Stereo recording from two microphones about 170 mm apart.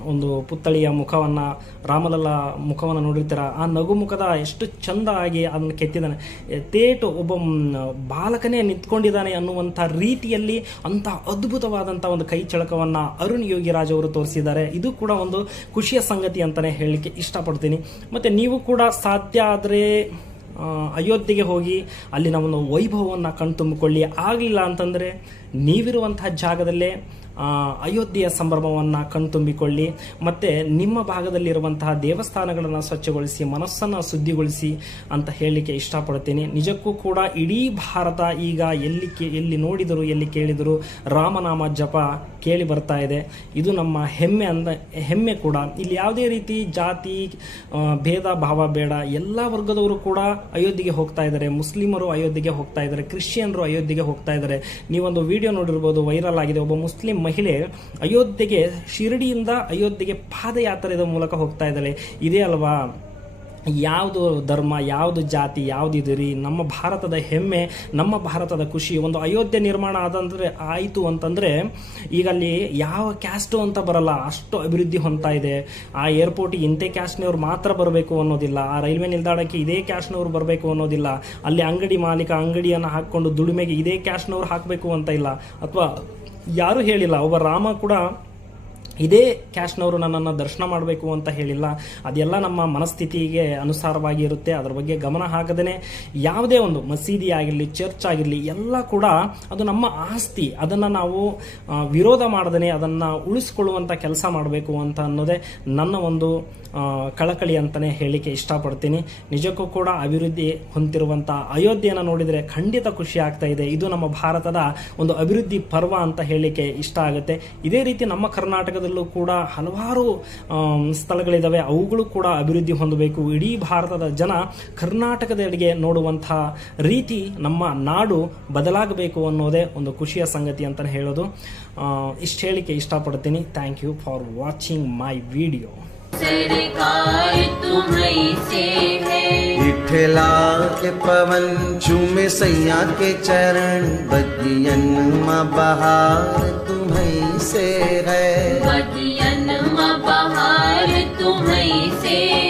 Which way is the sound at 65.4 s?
20° right (ahead or behind).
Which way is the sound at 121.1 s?
15° right (ahead or behind).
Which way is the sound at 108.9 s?
20° right (ahead or behind).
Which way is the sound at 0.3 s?
20° right (ahead or behind).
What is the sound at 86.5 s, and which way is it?
A man's voice, 20° right (ahead or behind).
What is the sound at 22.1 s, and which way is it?
Speech, 20° right (ahead or behind).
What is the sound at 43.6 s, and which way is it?
A man's voice, 20° right (ahead or behind).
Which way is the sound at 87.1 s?
20° right (ahead or behind).